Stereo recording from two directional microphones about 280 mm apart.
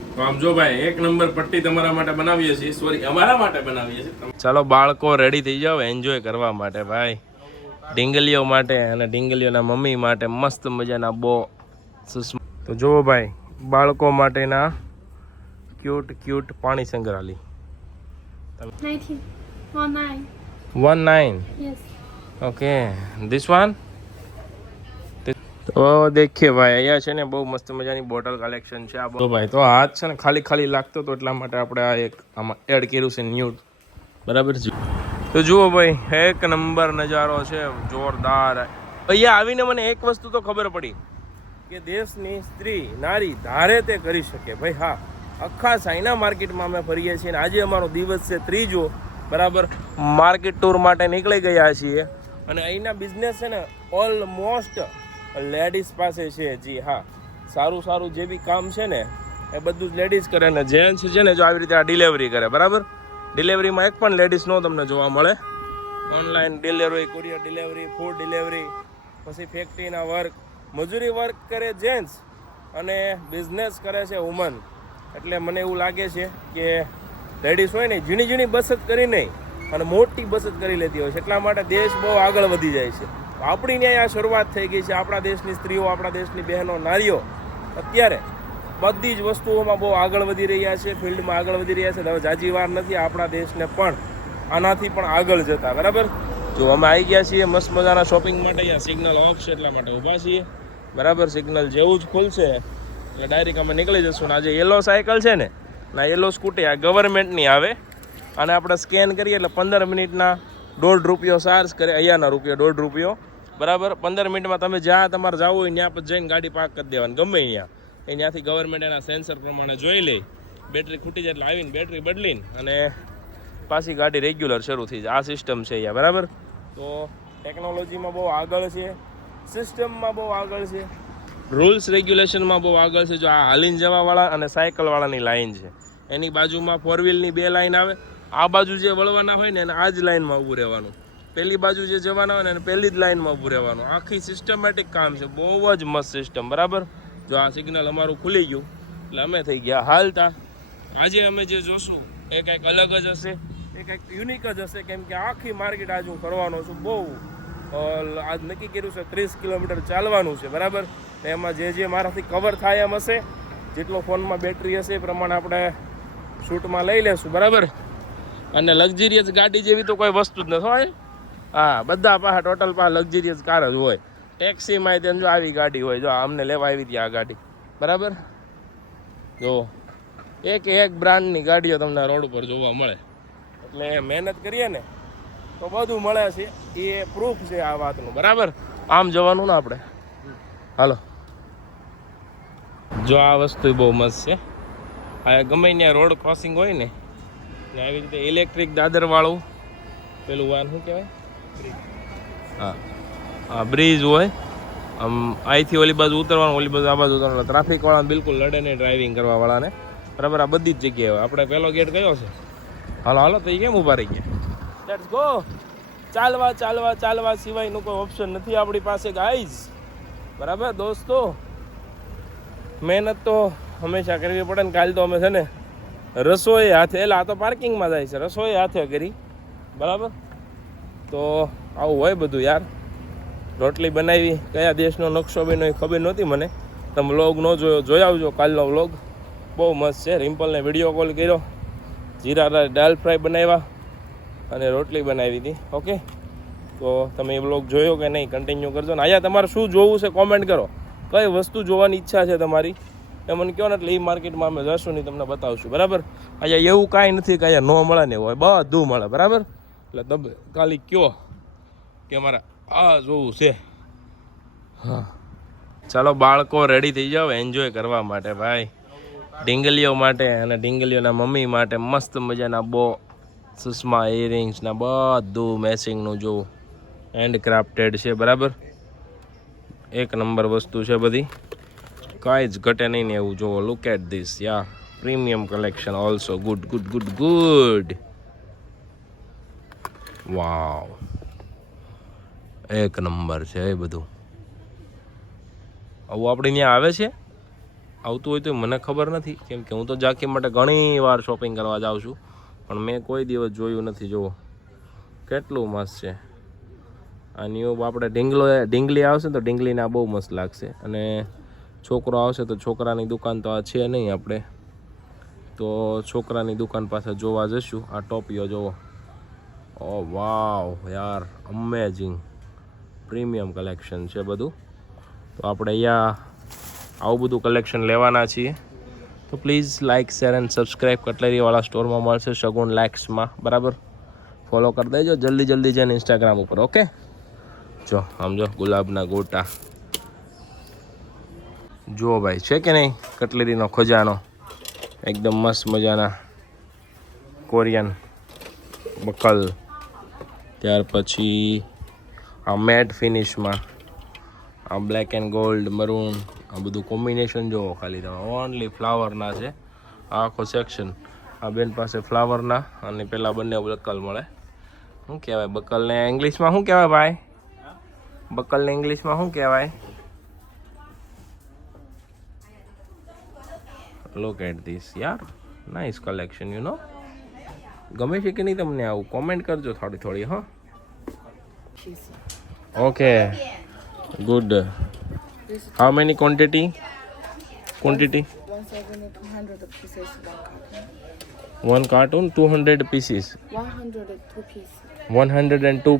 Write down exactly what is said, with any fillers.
તો આમ જો ભાઈ એક નંબર પટ્ટી તમારા માટે બનાવીએ છીએ, સોરી અમારા માટે બનાવીએ છીએ. ચાલો બાળકો રેડી થઈ જાવ એન્જોય કરવા માટે ભાઈ. ઢીંગલીઓ માટે અને ઢીંગલીઓના મમ્મી માટે મસ્ત મજાના બો સુષ્મા. તો જુઓ ભાઈ બાળકો માટેના ક્યુટ ક્યુટ પાણી સંગ્રહાલય. one nine. Yes. Okay. This one? તો દેખીએ ભાઈ અહીંયા છે ને બહુ મસ્ત મજાની બોટલ કલેક્શન છે. તો ભાઈ તો હાથ છે ને ખાલી ખાલી લાગતો તો એટલા માટે આપણે આ એક આમાં એડ કર્યું છે ન્યૂડ. બરાબર છે. તો જુઓ ભાઈ એક નંબર નજારો છે, જોરદાર. અહીંયા આવીને મને એક વસ્તુ તો ખબર પડી કે દેશની સ્ત્રી નારી ધારે તે કરી શકે ભાઈ. હા, આખા ચાઇના માર્કેટમાં અમે ફરીએ છીએ. આજે અમારો દિવસ છે ત્રીજો. બરાબર, માર્કેટ ટૂર માટે નીકળી ગયા છીએ અને અહીંના બિઝનેસ છે ને ઓલમોસ્ટ લેડીઝ પાસે છે. જી હા, સારું સારું જે બી કામ છે ને એ બધું જ લેડીઝ કરે ને જેન્ટ્સ છે ને જો આવી રીતે આ ડિલિવરી કરે. બરાબર, ડિલિવરીમાં એક પણ લેડીઝ નો તમને જોવા મળે. Online delivery, courier delivery, food delivery, પછી ફેક્ટરીના વર્ક, મજૂરી વર્ક કરે જેન્ટ્સ અને બિઝનેસ કરે છે વુમન. એટલે મને એવું લાગે છે કે લેડીઝ હોય ને ઝીણી ઝીણી બચત કરી નહીં અને મોટી બચત કરી લેતી હોય છે. એટલા માટે દેશ બહુ આગળ વધી જાય છે. આપણી ન્યાય આ શરૂઆત થઈ ગઈ છે. આપણા દેશની સ્ત્રીઓ, આપણા દેશની બહેનો, નારીઓ અત્યારે બધી જ વસ્તુઓમાં બહુ આગળ વધી રહ્યા છે, ફિલ્ડમાં આગળ વધી રહ્યા છે. હવે જાજી વાર નથી આપણા દેશને પણ આનાથી પણ આગળ જતા. બરાબર, જો અમે આવી ગયા છીએ મસ્ત મજાના શોપિંગ માટે. અહીંયા સિગ્નલ ઓફ છે એટલા માટે ઊભા છીએ. બરાબર, સિગ્નલ જેવું જ ખુલશે એટલે ડાયરેક્ટ અમે નીકળી જશું. ને આજે યલો સાયકલ છે ને ના યલો સ્કૂટી આ ગવર્મેન્ટની આવે અને આપણે સ્કેન કરીએ એટલે પંદર મિનિટના દોઢ રૂપિયો ચાર્જ કરે. અહીંયાના રૂપિયો દોઢ રૂપિયો. બરાબર, પંદર મિનિટમાં તમે જ્યાં તમારે જવું હોય ત્યાં પછી જઈને ગાડી પાર્ક કરી દેવાની ગમે ત્યાં. એ ત્યાંથી ગવર્મેન્ટ એના સેન્સર પ્રમાણે જોઈ લે. બેટરી ખૂટી જાય એટલે આવીને બેટરી બદલીને અને પાછી ગાડી રેગ્યુલર શરૂ થઈ જાય. આ સિસ્ટમ છે અહીંયા. બરાબર, તો ટેકનોલોજીમાં બહુ આગળ છે, સિસ્ટમમાં બહુ આગળ છે, રૂલ્સ રેગ્યુલેશનમાં બહુ આગળ છે. જો આ હાલીને જવાવાળા અને સાયકલવાળાની લાઈન છે, એની બાજુમાં ફોર વ્હીલની બે લાઈન આવે. આ બાજુ જે વળવાના હોય ને એને આ જ લાઈનમાં ઊભું રહેવાનું. પહેલી બાજુ જે જવાના હોય ને એને પહેલી જ લાઈનમાં ઊભું રહેવાનું. આખી સિસ્ટમેટિક કામ છે, બહુ જ મસ્ત સિસ્ટમ. બરાબર, જો આ સિગ્નલ અમારું ખુલી ગયું એટલે અમે થઈ ગયા હાલતા. આજે અમે જે જોશું એ કંઈક અલગ જ હશે, એ કંઈક યુનિક જ હશે. કેમ કે આખી માર્કેટ આજે હું કરવાનો છું. બહુ આજ નક્કી કર્યું છે ત્રીસ કિલોમીટર ચાલવાનું છે. બરાબર, એમાં જે જે મારાથી કવર થાય એમ હશે, જેટલો ફોનમાં બેટરી હશે એ પ્રમાણે આપણે શૂટમાં લઈ લેશું. બરાબર, અને લક્ઝરિયસ ગાડી જેવી તો કોઈ વસ્તુ જ નથી હોય. હા, બધા પાસે ટોટલ પાસે લક્ઝરિયસ કાર જ હોય. ટેક્સીમાં તેમ જો આવી ગાડી હોય. જો અમને લેવા આવી હતી આ ગાડી. બરાબર, જો એક એક બ્રાન્ડની ગાડીઓ તમને રોડ ઉપર જોવા મળે. એટલે મહેનત કરીએ ને તો બધું મળે છે, એ પ્રૂફ છે આ વાતનું. બરાબર, આમ જવાનું ને આપણે. હાલો, જો આ વસ્તુ બહુ મસ્ત છે. આ ગમે ત્યાં રોડ ક્રોસિંગ હોય ને આવી રીતે ઇલેક્ટ્રિક દાદરવાળું પેલું વાન શું કહેવાય? હા હા બ્રિજ હોય. આમ અહીંથી ઓલી બાજુ ઉતરવાનું, ઓલી બાજુ આ બાજુ ઉતરવાનું. ટ્રાફિકવાળાને બિલકુલ લડે નહીં ડ્રાઇવિંગ કરવાવાળાને. બરાબર, આ બધી જ જગ્યાએ હોય. આપણે પહેલો ગેટ કયો છે? હાલો હાલો, તો એ કેમ ઊભા રહી ગયા? Let's go. ચાલવા ચાલવા ચાલવા સિવાયનું કોઈ ઓપ્શન નથી આપણી પાસે ગાઈઝ. બરાબર દોસ્તો, મહેનત તો હંમેશા કરવી પડે ને. કાલ તો અમે છે ને રસોઈ હાથે, એટલે આ તો પાર્કિંગમાં જાય છે, રસોઈ હાથે કરી. બરાબર, તો આવું હોય બધું યાર. રોટલી બનાવી, કયા દેશનો નકશો બન્યો એ ખબર નહોતી મને. તમે વ્લોગ ન જોયો જોઈ આવજો, કાલનો વ્લોગ બહુ મસ્ત છે. રિમ્પલને વિડીયો કોલ કર્યો, જીરા દાલ ફ્રાય બનાવ્યા અને રોટલી બનાવી હતી. ઓકે, તો તમે એ વ્લોગ જોયો કે નહીં કન્ટિન્યુ કરજો ને. અહીંયા તમારે શું જોવું છે કોમેન્ટ કરો, કઈ વસ્તુ જોવાની ઈચ્છા છે તમારી એ મને કહો ને, એટલે એ માર્કેટમાં અમે જશું નહીં તમને બતાવશું. બરાબર, અહીંયા એવું કાંઈ નથી કે અહીંયા ન મળે ને હોય, બધું મળે. બરાબર, એટલે તમે ખાલી કહો કે અમારે આ જોવું છે. હા ચાલો બાળકો રેડી થઈ જાઓ એન્જોય કરવા માટે ભાઈ. ઢીંગલીઓ માટે અને ઢીંગલીઓના મમ્મી માટે મસ્ત મજાના બો ચશ્મા, ઇયરિંગ્સના બધું મેચિંગનું જોવું, હેન્ડ ક્રાફ્ટેડ છે. બરાબર, એક નંબર વસ્તુ છે બધી, કાંઈ જ ઘટે નહીં ને એવું જોવો. લુક એટ ધીસ યાર, premium collection also. Good good good good. વાવ, એક નંબર છે એ બધું. આવું આપણે ત્યાં આવે છે, આવતું હોય તો મને ખબર નથી, કેમ કે હું તો ઝાંખી માટે ઘણી વાર શોપિંગ કરવા જાઉં છું, પણ મેં કોઈ દિવસ જોયું નથી. જુઓ કેટલું મસ્ત છે. આ ન્યૂ આપણે ઢીંગલો ઢીંગલી આવશે તો ઢીંગલીને આ બહુ મસ્ત લાગશે. અને છોકરો આવશે તો છોકરાની દુકાન તો આ છે નહીં આપણે, તો છોકરાની દુકાન પાસે જોવા જઈશું. આ ટોપીઓ જુઓ, ઓ વાવ યાર, અમેઝિંગ પ્રીમિયમ કલેક્શન છે બધું. તો આપણે અહીંયા આવું બધું કલેક્શન લેવાના છીએ. તો please like share and subscribe કટલેરીવાળા સ્ટોરમાં મળશે શગુન લેક્સમાં. બરાબર, ફોલો કરી દેજો જલ્દી જલ્દી જઈને ઇન્સ્ટાગ્રામ ઉપર. ઓકે, જો આમ જો ગુલાબના ગોટા જુઓ ભાઈ, છે કે નહીં કટલેરીનો ખજાનો. એકદમ મસ્ત મજાના કોરિયન બકલ, ત્યાર પછી આ મેટ ફિનિશમાં આ બ્લેક એન્ડ ગોલ્ડ મરૂન, આ બધું કોમ્બિનેશન જુઓ ખાલી તમે. ઓનલી ફ્લાવરના છે આખો સેક્શન. આ બેન પાસે ફ્લાવરના અને પેલા બંને બકલ મળે. શું કહેવાય બકલને ઇંગ્લિશમાં? શું કહેવાય ભાઈ બકલને ઇંગ્લિશમાં શું કહેવાય? લુક એટ ધીસ યાર, નાઇસ કલેક્શન યુ નો. ગમે છે કે નહીં તમને આવું? કોમેન્ટ કરજો થોડી થોડી. હા okay good. How many quantity? Quantity one carton two hundred pieces. one hundred two pieces. one hundred two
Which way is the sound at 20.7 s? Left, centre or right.
Centre.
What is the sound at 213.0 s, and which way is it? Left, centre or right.
Speech, centre.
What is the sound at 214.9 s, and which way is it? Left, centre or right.
Speech, centre.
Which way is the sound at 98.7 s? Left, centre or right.
Left.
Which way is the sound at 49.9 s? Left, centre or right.
Centre.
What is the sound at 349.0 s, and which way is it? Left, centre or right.
Speech, centre.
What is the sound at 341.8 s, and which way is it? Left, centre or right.
Speech, centre.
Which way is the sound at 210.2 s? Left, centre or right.
Centre.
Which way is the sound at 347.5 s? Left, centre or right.
Centre.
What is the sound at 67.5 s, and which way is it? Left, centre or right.
Speech, centre.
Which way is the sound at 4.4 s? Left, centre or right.
Centre.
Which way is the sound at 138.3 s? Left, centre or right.
Centre.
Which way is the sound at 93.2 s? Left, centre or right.
Centre.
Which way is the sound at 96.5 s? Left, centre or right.
Centre.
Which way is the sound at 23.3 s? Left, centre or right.
Centre.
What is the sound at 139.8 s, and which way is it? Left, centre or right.
A man's voice, centre.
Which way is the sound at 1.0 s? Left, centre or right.
Centre.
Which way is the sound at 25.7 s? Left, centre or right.
Centre.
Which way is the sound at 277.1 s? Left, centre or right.
Left.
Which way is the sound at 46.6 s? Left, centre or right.
Centre.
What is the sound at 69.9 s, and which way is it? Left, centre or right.
Speech, centre.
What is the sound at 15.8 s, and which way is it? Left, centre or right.
Speech, centre.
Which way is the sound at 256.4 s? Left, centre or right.
Centre.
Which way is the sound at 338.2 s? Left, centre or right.
Centre.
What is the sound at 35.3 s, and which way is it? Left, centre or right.
Speech, centre.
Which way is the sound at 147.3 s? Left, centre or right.
Centre.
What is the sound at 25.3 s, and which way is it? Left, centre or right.
Speech, centre.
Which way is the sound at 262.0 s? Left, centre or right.
Left.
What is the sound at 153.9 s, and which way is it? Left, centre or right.
Speech, centre.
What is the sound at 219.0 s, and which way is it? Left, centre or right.
Speech, centre.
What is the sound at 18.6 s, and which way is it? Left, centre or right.
Speech, centre.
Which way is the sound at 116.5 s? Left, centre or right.
Centre.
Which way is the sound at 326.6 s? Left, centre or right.
Centre.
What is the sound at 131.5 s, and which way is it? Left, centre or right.
Speech, centre.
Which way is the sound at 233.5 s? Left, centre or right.
Centre.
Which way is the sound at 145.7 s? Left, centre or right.
Centre.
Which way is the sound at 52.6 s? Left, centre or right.
Centre.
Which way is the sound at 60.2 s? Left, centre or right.
Right.